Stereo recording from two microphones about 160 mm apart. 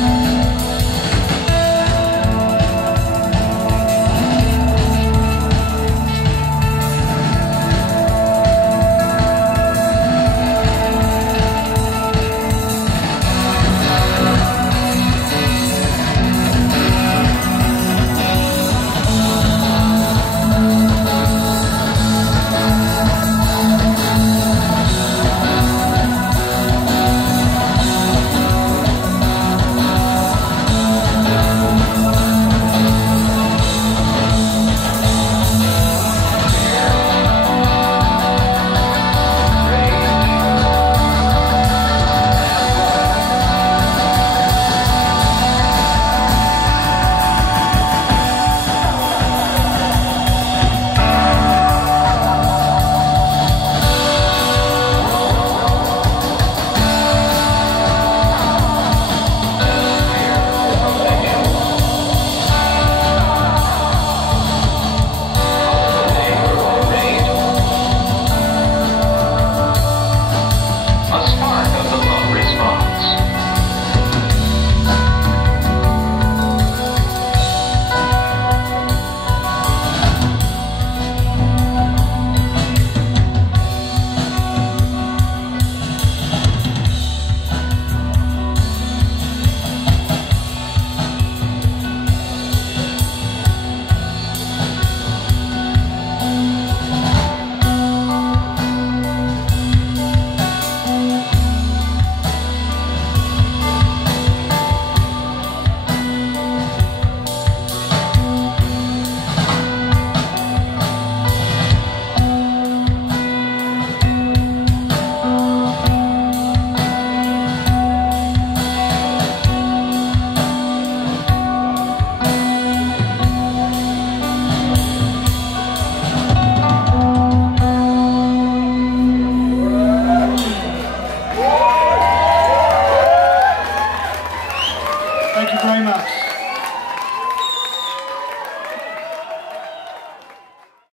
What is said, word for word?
Thank you very much.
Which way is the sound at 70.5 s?
30° left (ahead or behind).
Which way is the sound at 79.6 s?
30° left (ahead or behind).